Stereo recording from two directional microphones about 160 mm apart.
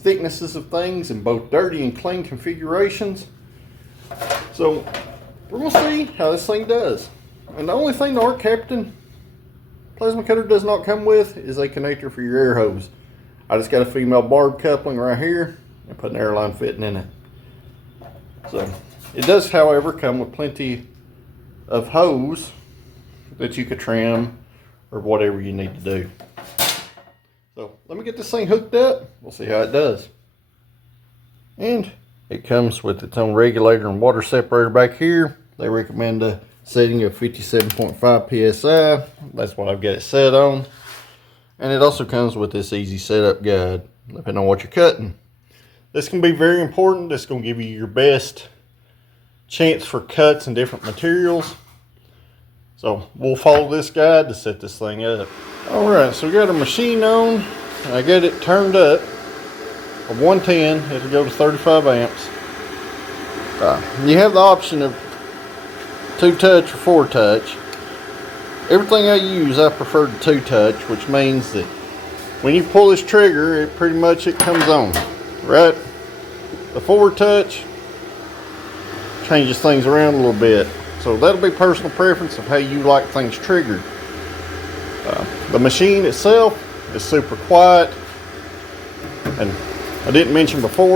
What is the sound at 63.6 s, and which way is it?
Speech, centre (ahead or behind).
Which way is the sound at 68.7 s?
Centre (ahead or behind).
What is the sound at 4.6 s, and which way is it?
Speech, 10° right (ahead or behind).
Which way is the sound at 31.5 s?
15° right (ahead or behind).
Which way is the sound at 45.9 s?
Centre (ahead or behind).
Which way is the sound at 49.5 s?
Centre (ahead or behind).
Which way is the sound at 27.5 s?
5° right (ahead or behind).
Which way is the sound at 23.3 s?
10° right (ahead or behind).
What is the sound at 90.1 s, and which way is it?
Speech, centre (ahead or behind).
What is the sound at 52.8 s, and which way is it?
Speech, 5° right (ahead or behind).